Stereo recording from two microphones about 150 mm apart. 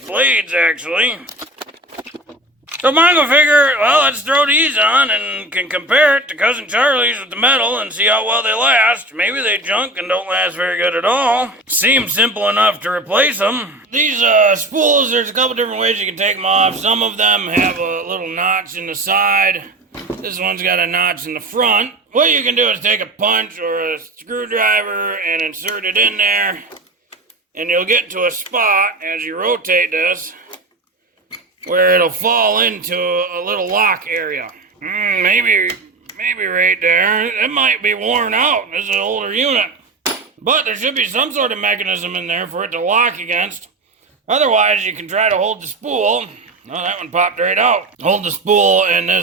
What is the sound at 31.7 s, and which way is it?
Speech, 70° right (ahead or behind).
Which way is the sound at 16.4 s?
50° right (ahead or behind).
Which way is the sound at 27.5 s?
60° right (ahead or behind).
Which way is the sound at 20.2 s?
70° right (ahead or behind).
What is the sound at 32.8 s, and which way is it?
Speech, 70° right (ahead or behind).